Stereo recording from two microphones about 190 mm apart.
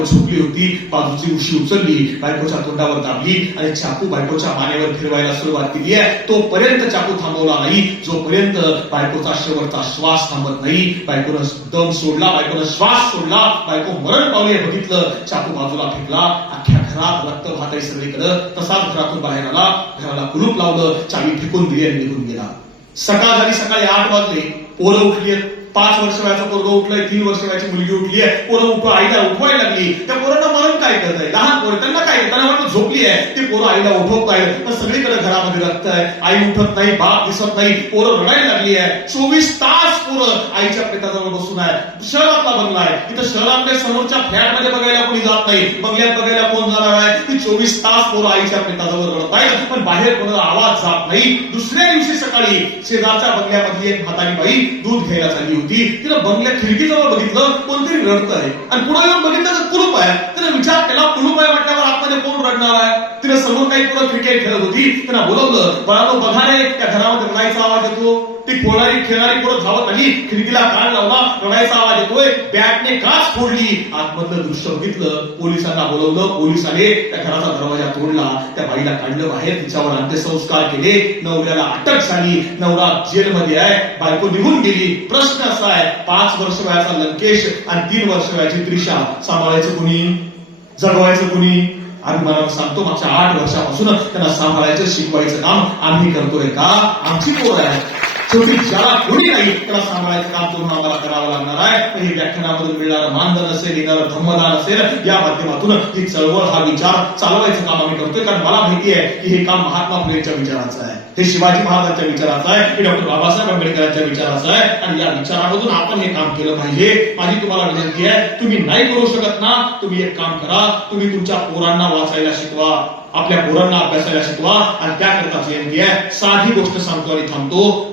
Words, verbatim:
झोपली होती, बाजूची उशी उचलली, बायकोच्या तोंडावर दाबली आणि चाकू बायकोच्या मानेवर फिरवायला सुरुवात केली आहे. तोपर्यंत चाकू थांबवला नाही जोपर्यंत बायकोचा शेवटचा श्वास थांबत नाही. बायकोनं दम सोडला, बायकोनं श्वास सोडला, बायको मरण पावली बघितलं, चाकू बाजूला फेकला. अख्ख्या घरात रक्त वाहत आहे सगळीकडे. तसाच घरातून बाहेर आला, घराला कुलूप लावलं, चावी फेकून दिली आणि निघून गेला. सकाळ झाली, सकाळी आठ वाजले, पोरं उठली, पाच वर्ष वयाचा पोरगा उठलाय, तीन वर्ष वयाची मुलगी उठली आहे. पोरं उठवा आईला उठवायला लागली. त्या पोरांना मरण काय करत आहे, लहान पोरं त्यांना काय त्यांना झोपली आहे, ते पोरं आईला उठवत आहेत. तर सगळीकडे घरामध्ये रक्त आहे, आई उठत नाही, बाप दिसत नाही, पोरं रडायला लागली आहे. चोवीस तास पोरं आईच्या पेटाजवळ बसून आहे. शहरातला बंगला आहे, तिथं शहरामध्ये समोरच्या फ्लॅटमध्ये बघायला कोणी जात नाही, बंगल्यात बघायला कोण जाणार आहे. ती चोवीस तास पोरं आईच्या पेटाजवळ रडत आहेत, पण बाहेर कोणाला आवाज जात नाही. दुसऱ्या दिवशी सकाळी शेजारच्या बंगल्यामधली एक म्हातारी बाई दूध घ्यायला चालली होती. तिनं बंगल्या खिडकीजवळ बघितलं, कोणतरी रडत आहे आणि पुढे येऊन बघितलं तर कुलूप आहे. तिनं विचार केला, कुलूप आहे म्हटल्यावर आतमध्ये कोण रडणार आहे. तिनं समोर काही पुढे क्रिकेट खेळत होती, त्यांना बोलवलं, बाळांनो बघा रे, त्या घरामध्ये रडायचा आवाज येतो. ती खोलणारी खेळणारी पुढे धावत आली, खिडकीला कान लावला, रडायचा आवाज येतोय, बॅटने काच फोडली. आतमधलं दृश्य बघितलं, पोलिसांना बोलवलं, पोलीस आले, त्या घराचा दरवाजा तोडला, त्या बाईला काढलं बाहेर, तिच्यावर अंत्यसंस्कार केले, नवऱ्याला अटक झाली, नवरा जेलमध्ये आहे, बायको निघून गेली. प्रश्न असा आहे, पाच वर्ष वयाचा लंकेश आणि तीन वर्ष वयाची त्रिशा सांभाळायचं कुणी, जगवायचं कुणी? आम्ही मला सांगतो, मागच्या आठ वर्षापासून त्यांना सांभाळायचं, शिकवायचं काम आम्ही करतोय का? आमची पोर आहे, शेवटी ज्याला कोणी नाही त्याला सांभाळायचं काम तुम्हाला आम्हाला करावं लागणार आहे. हे व्याख्यानामधून मिळणारं मानधन असेल, येणारं धम्मदान असेल, या माध्यमातून ही चळवळ, हा विचार चालवायचं काम आम्ही करतोय. कारण मला माहिती आहे की हे काम महात्मा फुलेंच्या विचाराचं आहे, हे शिवाजी महाराजांच्या विचाराचं आहे, हे डॉक्टर बाबासाहेब आंबेडकरांच्या विचाराचं आहे आणि या विचारामधून आपण हे काम केलं पाहिजे. माझी तुम्हाला विनंती आहे, तुम्ही नाही करू शकत ना, तुम्ही एक काम करा, तुम्ही तुमच्या पोरांना वाचायला शिकवा, आपल्या पोरांना अभ्यासायला शिकवा. आणि त्याकरता जयंती आहे, साधी गोष्ट सांगतो आणि थांबतो.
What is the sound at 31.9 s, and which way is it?
A man's voice, 20° right (ahead or behind).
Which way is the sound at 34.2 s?
20° right (ahead or behind).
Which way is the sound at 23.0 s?
20° right (ahead or behind).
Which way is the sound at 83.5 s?
20° right (ahead or behind).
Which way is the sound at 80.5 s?
20° right (ahead or behind).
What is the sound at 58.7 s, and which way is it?
A man's voice, 20° right (ahead or behind).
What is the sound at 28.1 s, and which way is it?
Speech, 15° right (ahead or behind).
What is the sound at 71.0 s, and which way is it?
Speech, 15° right (ahead or behind).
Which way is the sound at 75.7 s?
20° right (ahead or behind).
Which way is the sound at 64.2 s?
15° right (ahead or behind).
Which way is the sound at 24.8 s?
20° right (ahead or behind).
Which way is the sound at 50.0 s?
20° right (ahead or behind).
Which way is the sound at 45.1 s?
20° right (ahead or behind).